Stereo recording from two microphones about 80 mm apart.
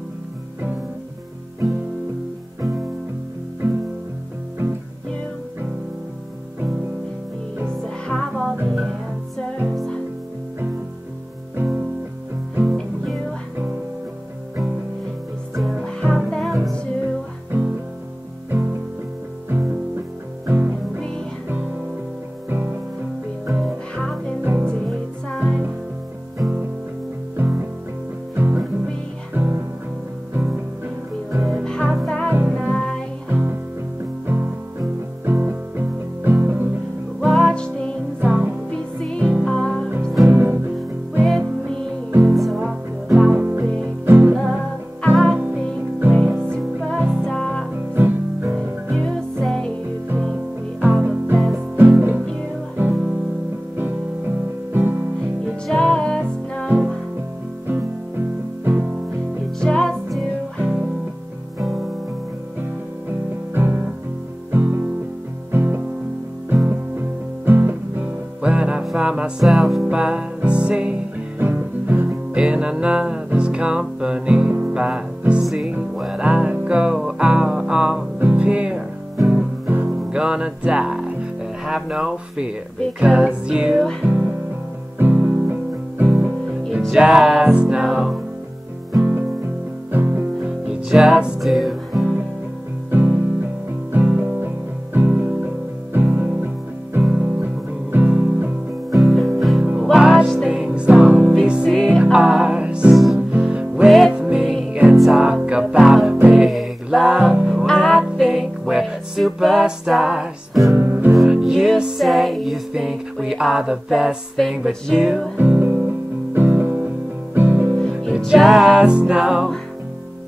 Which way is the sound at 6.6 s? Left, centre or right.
Right.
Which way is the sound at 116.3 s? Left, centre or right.
Right.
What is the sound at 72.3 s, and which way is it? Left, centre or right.
Music, centre.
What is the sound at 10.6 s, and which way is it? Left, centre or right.
Music, right.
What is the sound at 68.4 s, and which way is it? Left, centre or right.
Music, centre.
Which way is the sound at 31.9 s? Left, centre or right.
Centre.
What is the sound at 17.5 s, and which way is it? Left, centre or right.
Music, right.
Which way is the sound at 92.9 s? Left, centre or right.
Right.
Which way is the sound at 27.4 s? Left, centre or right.
Right.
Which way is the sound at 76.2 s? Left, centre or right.
Centre.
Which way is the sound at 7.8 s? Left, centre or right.
Centre.